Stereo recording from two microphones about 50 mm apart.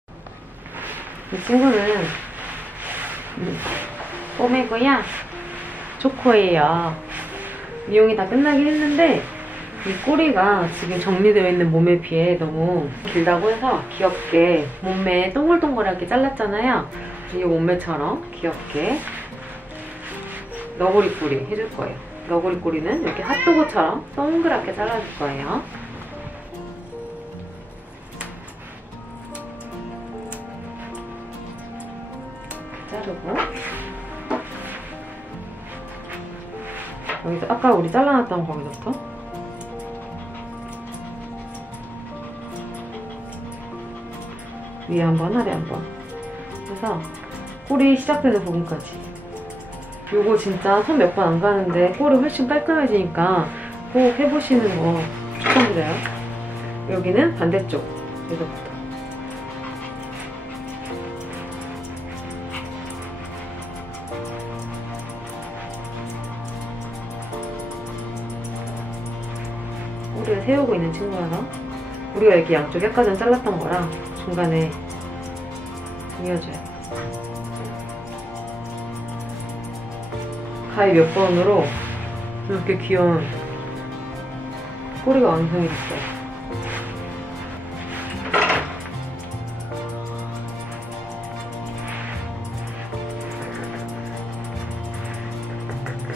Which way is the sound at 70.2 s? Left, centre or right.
Right.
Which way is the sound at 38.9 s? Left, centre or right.
Right.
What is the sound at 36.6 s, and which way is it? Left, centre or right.
Music, right.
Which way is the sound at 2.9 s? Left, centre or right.
Right.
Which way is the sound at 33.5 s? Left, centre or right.
Right.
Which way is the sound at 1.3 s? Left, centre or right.
Right.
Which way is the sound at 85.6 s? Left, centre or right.
Right.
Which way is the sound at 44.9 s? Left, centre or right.
Right.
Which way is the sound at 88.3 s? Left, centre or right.
Right.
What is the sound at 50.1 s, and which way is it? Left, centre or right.
A woman's voice, right.